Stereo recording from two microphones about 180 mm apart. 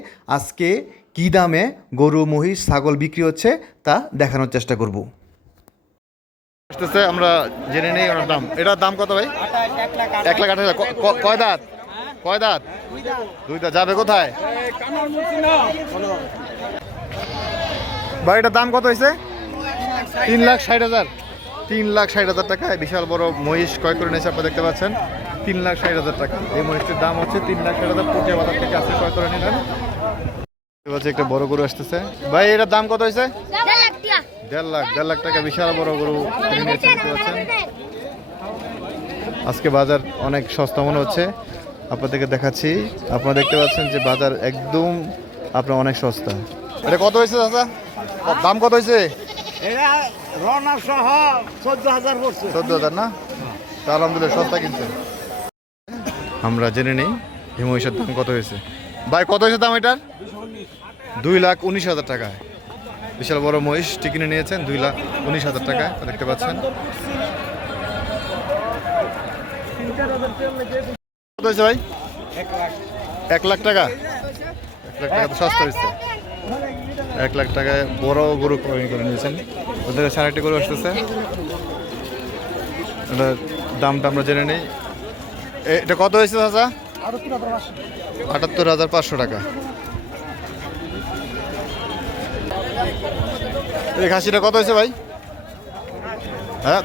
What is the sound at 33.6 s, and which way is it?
Children playing, 90° right.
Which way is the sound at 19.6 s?
80° right.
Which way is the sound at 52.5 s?
15° right (ahead or behind).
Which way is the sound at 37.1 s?
15° right (ahead or behind).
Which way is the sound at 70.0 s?
75° right (ahead or behind).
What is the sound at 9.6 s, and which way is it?
Chatter, 40° right (ahead or behind).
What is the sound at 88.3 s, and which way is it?
Speech, 5° right (ahead or behind).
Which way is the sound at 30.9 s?
Centre (ahead or behind).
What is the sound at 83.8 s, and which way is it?
Speech, 5° right (ahead or behind).